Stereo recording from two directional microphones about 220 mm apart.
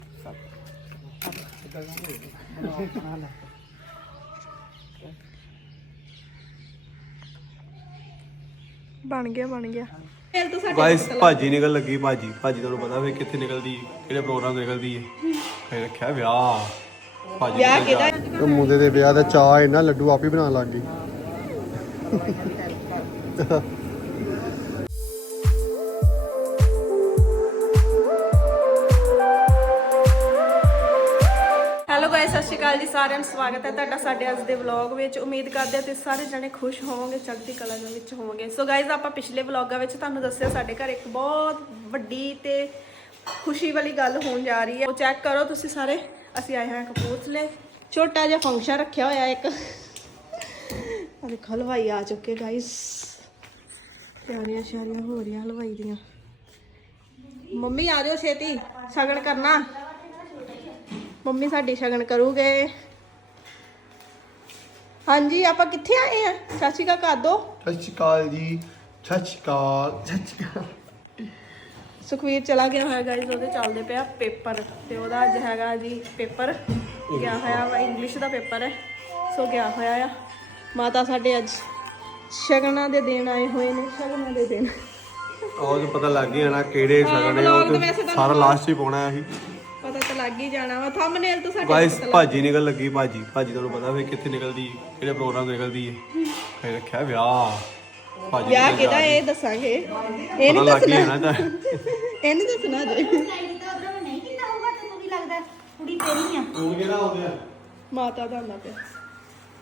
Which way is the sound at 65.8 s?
15° left (ahead or behind).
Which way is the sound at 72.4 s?
5° left (ahead or behind).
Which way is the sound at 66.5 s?
15° left (ahead or behind).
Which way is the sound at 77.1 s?
5° right (ahead or behind).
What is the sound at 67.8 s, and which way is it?
Speech, centre (ahead or behind).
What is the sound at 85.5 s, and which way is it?
Speech, centre (ahead or behind).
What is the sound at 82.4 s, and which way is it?
Speech, 15° left (ahead or behind).